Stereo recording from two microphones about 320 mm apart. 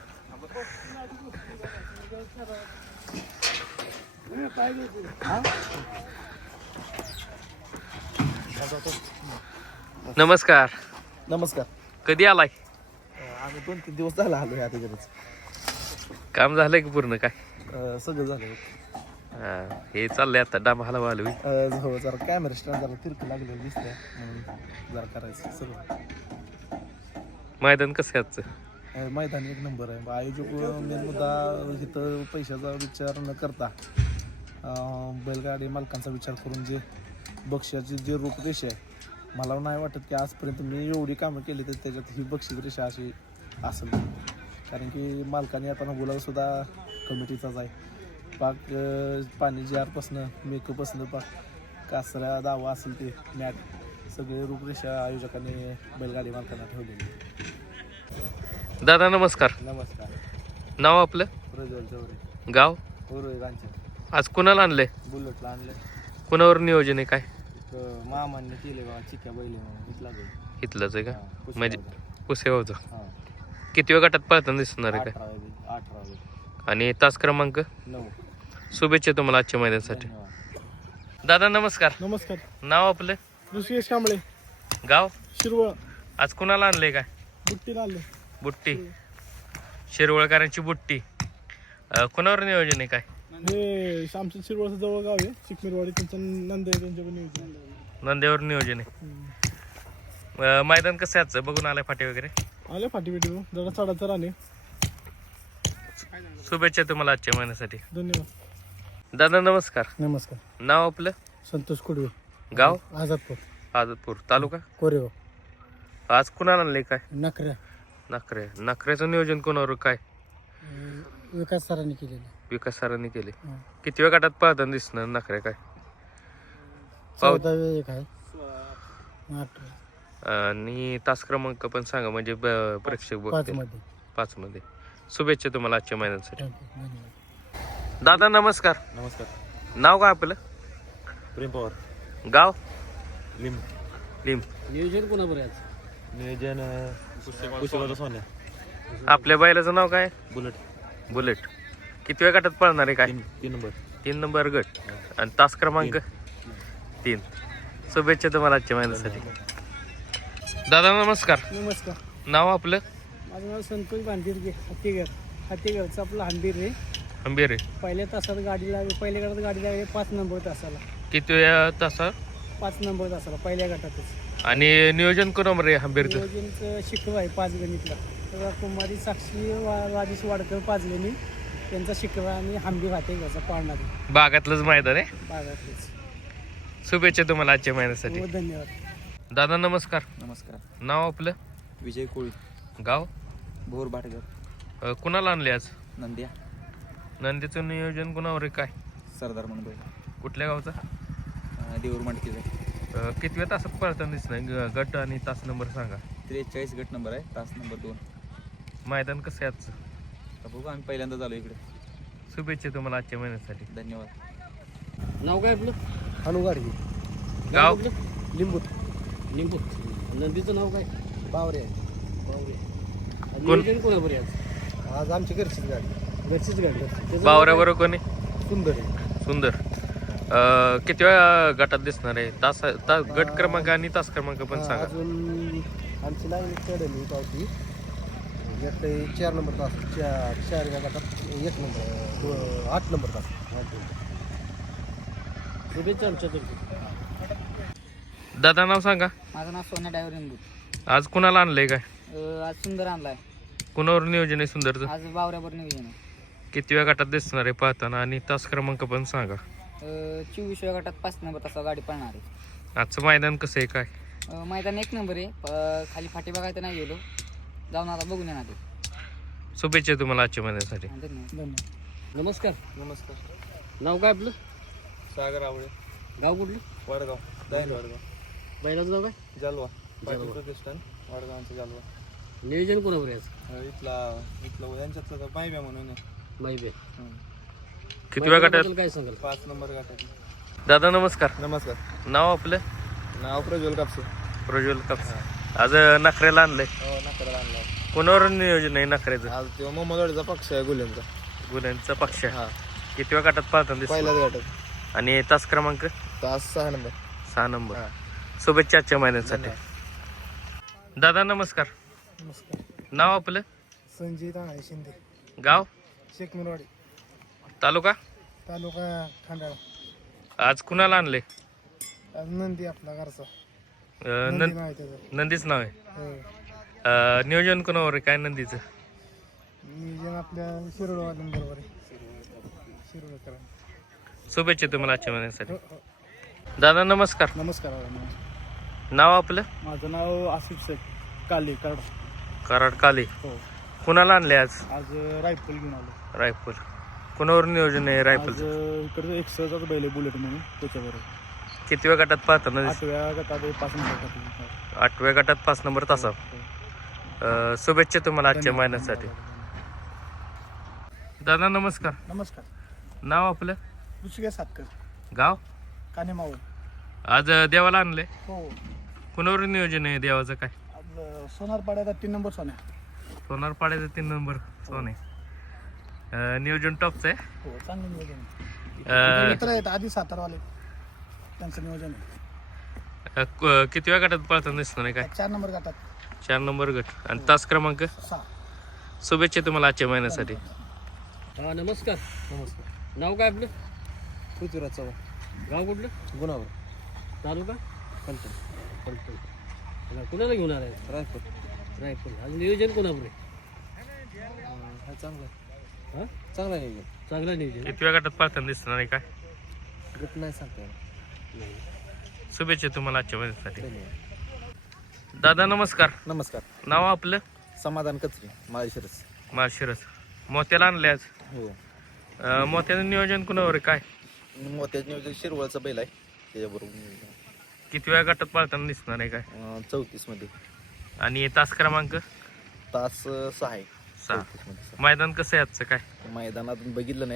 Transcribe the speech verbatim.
नमस्कार. नमस्कार. कधी आलाय? आम्ही दोन तीन दिवस झाला आलोय आता घरीच. काम झालंय की पूर्ण? काय सगळं झालं. हे चाललंय आता डाम हलवा हलवी. हो जरा कॅमेरा स्टँड जरा तिरकं लागलेलं दिसतंय म्हणून जरा करायचं सगळं. मैदान कसं आहे आजचं? मैदान एक नंबर आहे. आयोजक मेन मुद्दा इथं पैशाचा विचार न करता बैलगाडी मालकांचा विचार करून जे बक्षाची जे रूपरेषा आहे, मला नाही वाटत की आजपर्यंत मी एवढी कामं केली तर त्याच्यात ही बक्षीस रेषा अशी असेल. कारण की मालकाने आपण बोलायलासुद्धा कमिटीचाच आहे. पाक पाणी जारपासनं मेकअपपासनं पाक कासरा दावा असेल ते मॅट सगळे रूपरेषा आयोजकांनी बैलगाडी मालकांना ठेवलेली. दादा नमस्कार. नमस्कार. नाव आपलं? प्रज्वल चौरे. गाव? उरुळे गांचे. आज कुणाला आणलंय? बुलेटला आणलंय. कुणावर नियोजन आहे? काय मामांनी केले बाबा चिक्या बैल इथलाच आहे. इथलंच आहे का? म्हणजे पुसेगावचं. किती वेळ गटात पळताना दिसणार आहे? काय अठरा. आणि तास क्रमांक नऊ. शुभेच्छा तुम्हाला आजच्या मैदानासाठी. दादा नमस्कार. नमस्कार. नाव आपलं? ऋषिकेश कांबळे. गाव? शिरवळ. आज कुणाला आणलंय? काय बुट्टीला आणले. बुट्टी शिरवळकरांची बुट्टी. कोणावर नियोजन आहे? काय हे आमच्या शिरवळचं जवळ गाव आहे चिकमिरवाडी. त्यांचं नंदे त्यांच्यावर नियोजन. नंदेवर नियोजन आहे. मैदान कसं आहे आजचं? बघून आलाय फाटी वगैरे? आले फाटी बिटी जरा चढाचा राहणे. शुभेच्छा तुम्हाला आजच्या महिन्यासाठी. धन्यवाद. दादा नमस्कार. नमस्कार. नाव आपलं? संतोष कुडवे. गाव? आझादपूर. आझादपूर. तालुका? कोरेगाव. आज कुणाला आणले? काय नखऱ्या. नखऱ्या. नखऱ्याचं नियोजन कोणावर? काय विकास सरांनी केलेलं. विकास सरांनी केले. किती वेळ गटात पाहताना दिसणार नखऱ्या? काय एक आहे. आणि तास क्रमांक पण सांगा म्हणजे प्रेक्षक बघते. पाच मध्ये. शुभेच्छा तुम्हाला आजच्या महिन्यासाठी. दादा नमस्कार. नमस्कार. नाव काय आपलं? प्रेम पवार. गाव? लिंब. लिंब. नियोजन कोणावर आहे आज? नियोजन सोन्या. आपल्या बैलाचं नाव काय? बुलेट. बुलेट. किती वेळ गटात पळणार आहे? काय तीन नंबर. तीन नंबर गट. आणि तास क्रमांक तीन. शुभेच्छा तुम्हाला आजच्या महिन्यासाठी. दादा नमस्कार. नमस्कार. नाव आपलं? माझं नाव संतोष भांडीरगे. हत्तीगर. हत्तीगरचं आपलं हंबीर रे. हंबीर रे. पहिल्या तासात गाडी लागली. पहिल्या गटात गाडी लागली पाच नंबर तासाला. किती वेळा तासात? पाच नंबर तासाला पहिल्या गटातच. आणि नियोजन कोणावर आहे हंबीरचं? नियोजनचं शिकव आहे पाच गणितला. तर कुमारी साक्षी राजेश वाडकर पाच गणी त्यांचा शिकवा आणि हंबीर हत्तीगरचा पाळणार. बागातलंच मैदान आहे? बागातलंच. शुभेच्छा तुम्हाला आजच्या महिन्यासाठी. धन्यवाद. दादा नमस्कार. नमस्कार. नाव आपलं? विजय कोळी. गाव? भोर भाटगाव. कुणाला आणले आज? नंद्या. नंदीचं नियोजन कुणावर आहे? काय सरदार म्हणून. कुठल्या गावचा? देऊर मंडकीचा. किती वेळ तासात पळताना दिसणार? गट आणि तास नंबर सांगा. त्रेचाळीस गट नंबर आहे. तास नंबर दोन. मैदान कसं आहे आजचं? बघू आम्ही पहिल्यांदाच आलो इकडे. शुभेच्छा तुम्हाला आजच्या महिन्यासाठी. धन्यवाद. नाव काय आपलं? अनु गाडगे. गाव? लिंबूत. लिंबूत. नंदीचं नाव काय? बावरे. बावरे. नियोजन कोणावर आज? आज आमची घरचीच गाडी. घरचीच गाडी. बावऱ्याबरोबर कोणी? सुंदर आहे. सुंदर. किती वेळा गटात दिसणार आहे? तास गट क्रमांक आणि तास क्रमांक पण सांगा. अजून आमची लाईन चढली पावती एक चार नंबर तास चार चार गटात एक नंबर आठ नंबर तास. शुभेच्छा आमच्यातर्फे. दादा नाव सांगा. माझं नाव सोन्या ड्रायव्हर इंदूर. आज कुणाला आणलंय काय? आज सुंदर आणलाय. कुणावर नियोजन आहे सुंदरचं? आज बावऱ्यावर नियोजन आहे. किती वेळा गटात दिसणार आहे पाहताना आणि तास क्रमांक पण सांगा. चोवीसव्या गटात पाच नंबर तासा गाडी पळणार आहे. आजचं मैदान कसं आहे काय? मैदान एक नंबर आहे. खाली फाटी बघायचं नाही गेलो, जाऊन आता बघून येणार. शुभेच्छा तुम्हाला आजच्या मैदानासाठी. धन्यवाद. नमस्कार. नमस्कार. नाव काय आपलं? सागर आवळे. गाव कुठलं? वडगाव. दहील वडगाव. बैलाचं नाव काय? जालवा. पाटील प्रतिष्ठान वडगावचं जालवा. नियोजन कोणावर आहे? इथला इथला यांच्यातलं बायब्या म्हणून आहे. बायब्या. किती वेळा गटात काय सांगाल? पाच नंबर गटात. दादा नमस्कार. नमस्कार. नाव आपलं? नाव प्रज्वल कापसे. प्रज्वल कापसे. आज नखऱ्याला आणलंय? हो नखऱ्याला आणलाय. कोणावर नियोजन आहे नखऱ्याचं? आज तो मोहम्मदवाडीचा पक्ष आहे. गुल्यांचा. गुल्यांचा पक्ष. हा. किती वेळा गटात पाहता? पहिल्याच गटात. आणि तास क्रमांक? तास सहा नंबर. सहा नंबर. शुभेच्छा आजच्या महिन्यासाठी. दादा नमस्कार. नमस्कार. नाव आपलं? संजय तानाजी शिंदे. गाव? शेखमुरवाडी. तालुका? तालुका खंडाळा. आज कुणाला आणले? आज नंदी आपला घरचा. नंदीच नाव आहे. नियोजन कोणावर आहे काय नंदीचं? नियोजन आपल्या शिरोडवाल्यांबरोबर आहे. शिरोडकर. शुभेच्छा तुम्हाला आजच्या महिन्यासाठी. दादा नमस्कार. नमस्कार. नाव आपलं? माझं नाव आसिफ शेख. काली कराड. कराड काली. हो. कुणाला आणले आज? आज रायफल घेऊन आलो. रायफल. कोणावर नियोजन आहे रायफलचं? इकडचं एक्सचाच बैल आहे बुलेट म्हणून, त्याच्याबरोबर. किती वेळा गटात पाहता ना? आठव्या गटात पाच नंबर. आठव्या गटात पाच नंबर तासा. शुभेच्छा तुम्हाला आजच्या महिन्यासाठी. दादा नमस्कार. नमस्कार. नाव आपलं? ऋषिकेश सातकर. गाव? कानेमावळ. आज देवाला आणले? हो. कोणावर नियोजन आहे देवाचं काय? आपलं सोनारपाड्याचा तीन नंबर सोन्या. सोनारपाड्याचा तीन नंबर सोने. नियोजन टॉपचं आहे. हो चांगलं नियोजन. मित्र आहेत आधी सातारवाले, त्यांचं नियोजन आहे. किती वेळा गटात पळताना दिसणार आहे काय? चार नंबर गटात. चार नंबर गट. आणि तास क्रमांक? सहा. शुभेच्छा तुम्हाला आजच्या महिन्यासाठी. हा नमस्कार. नमस्कार. नाव काय आपलं? पृथ्वीराज चव्हाण. गाव कुठलं? गुणावर. तालुका? फलटण. फलटण. कुणाला घेऊन आलाय? रायफल. रायफल. आज नियोजन कोणावर आहे? चांगलं. हा चांगला नियोजन. चांगला नियोजन. किती वेळा गटात पळताना दिसणार आहे काय? गट नाही सांगता. शुभेच्छा तुम्हाला आजच्या महिन्यासाठी. दादा नमस्कार. नमस्कार. नाव आपलं? समाधान कचरे. माळशिरस. माळशिरस. मोत्याला आणले आज? हो. मोत्याचं नियोजन कुणावर आहे काय? मोत्याचं नियोजन शिरवळचा बैल आहे, त्याच्याबरोबर. किती वेळा गटात पळताना दिसणार आहे काय? चौतीस मध्ये. आणि तास क्रमांक? तास सहा आहे. सहा. मैदान कसं आहे आजचं काय? मैदानात बघितलं नाही.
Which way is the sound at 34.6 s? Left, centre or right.
Centre.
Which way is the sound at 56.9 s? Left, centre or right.
Left.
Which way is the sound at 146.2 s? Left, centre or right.
Centre.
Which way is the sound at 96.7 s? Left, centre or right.
Centre.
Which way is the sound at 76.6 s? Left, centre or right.
Centre.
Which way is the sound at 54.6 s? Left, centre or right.
Centre.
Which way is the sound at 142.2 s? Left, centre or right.
Centre.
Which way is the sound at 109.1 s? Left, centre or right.
Centre.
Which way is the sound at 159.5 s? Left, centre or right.
Left.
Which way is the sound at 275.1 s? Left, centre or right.
Centre.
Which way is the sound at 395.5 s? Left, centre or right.
Left.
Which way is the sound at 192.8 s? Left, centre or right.
Centre.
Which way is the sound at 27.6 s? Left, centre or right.
Centre.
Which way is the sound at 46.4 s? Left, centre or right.
Centre.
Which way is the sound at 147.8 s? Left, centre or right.
Centre.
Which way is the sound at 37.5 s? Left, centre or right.
Centre.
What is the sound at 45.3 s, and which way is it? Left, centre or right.
Speech, centre.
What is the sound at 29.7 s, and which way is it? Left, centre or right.
Speech, centre.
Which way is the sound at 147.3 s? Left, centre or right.
Left.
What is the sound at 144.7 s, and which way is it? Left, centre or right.
Speech, right.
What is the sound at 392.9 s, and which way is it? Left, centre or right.
Speech, left.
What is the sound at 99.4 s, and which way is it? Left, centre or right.
Chop, centre.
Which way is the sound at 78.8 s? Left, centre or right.
Centre.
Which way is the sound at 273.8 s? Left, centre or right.
Centre.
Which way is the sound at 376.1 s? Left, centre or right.
Centre.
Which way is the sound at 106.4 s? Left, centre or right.
Centre.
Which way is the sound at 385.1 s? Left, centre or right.
Centre.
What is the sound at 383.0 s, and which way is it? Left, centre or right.
Speech, centre.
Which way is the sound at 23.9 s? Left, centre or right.
Left.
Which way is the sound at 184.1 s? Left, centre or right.
Centre.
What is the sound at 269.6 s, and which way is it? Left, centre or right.
Speech, centre.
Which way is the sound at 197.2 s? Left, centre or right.
Centre.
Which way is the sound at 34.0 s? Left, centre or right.
Left.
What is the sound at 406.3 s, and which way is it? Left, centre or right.
Speech, centre.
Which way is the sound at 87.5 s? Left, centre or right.
Centre.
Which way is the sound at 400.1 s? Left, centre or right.
Left.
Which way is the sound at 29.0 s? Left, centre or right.
Left.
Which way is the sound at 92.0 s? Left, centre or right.
Centre.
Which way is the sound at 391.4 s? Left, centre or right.
Left.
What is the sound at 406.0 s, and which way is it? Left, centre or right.
Speech, left.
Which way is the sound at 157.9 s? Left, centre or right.
Centre.